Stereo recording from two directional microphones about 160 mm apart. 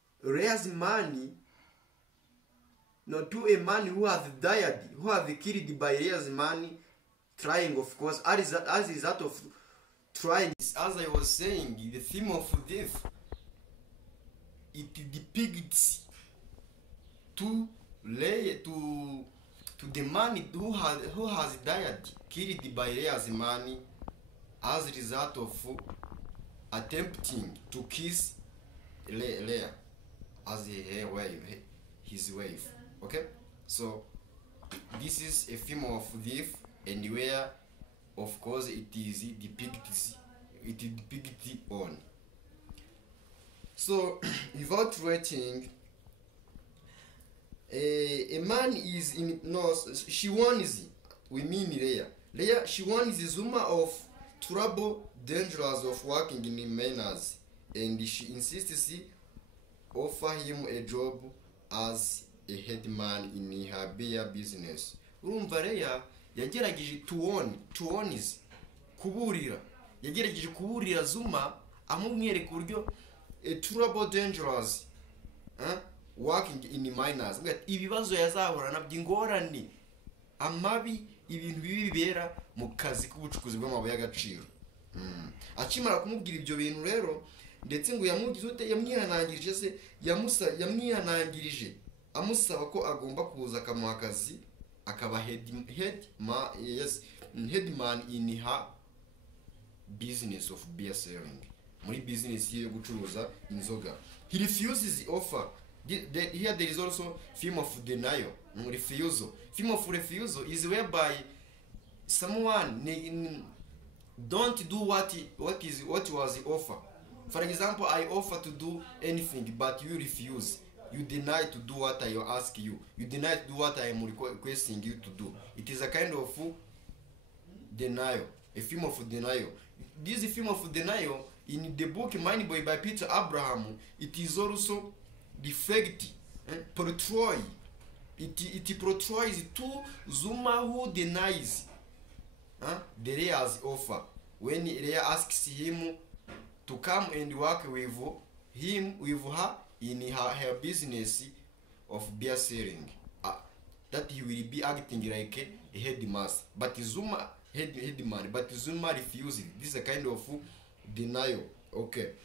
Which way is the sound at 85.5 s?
45° right (ahead or behind).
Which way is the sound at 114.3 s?
40° right (ahead or behind).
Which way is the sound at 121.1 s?
40° right (ahead or behind).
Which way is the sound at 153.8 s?
40° right (ahead or behind).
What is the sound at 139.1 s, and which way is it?
Speech, 40° right (ahead or behind).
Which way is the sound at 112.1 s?
40° right (ahead or behind).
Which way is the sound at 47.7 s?
45° right (ahead or behind).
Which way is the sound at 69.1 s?
40° right (ahead or behind).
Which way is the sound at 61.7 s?
40° right (ahead or behind).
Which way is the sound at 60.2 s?
45° right (ahead or behind).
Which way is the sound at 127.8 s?
40° right (ahead or behind).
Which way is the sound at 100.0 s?
40° right (ahead or behind).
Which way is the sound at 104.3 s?
40° right (ahead or behind).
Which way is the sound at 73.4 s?
40° right (ahead or behind).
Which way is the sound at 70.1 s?
40° right (ahead or behind).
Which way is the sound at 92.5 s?
40° right (ahead or behind).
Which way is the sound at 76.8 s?
40° right (ahead or behind).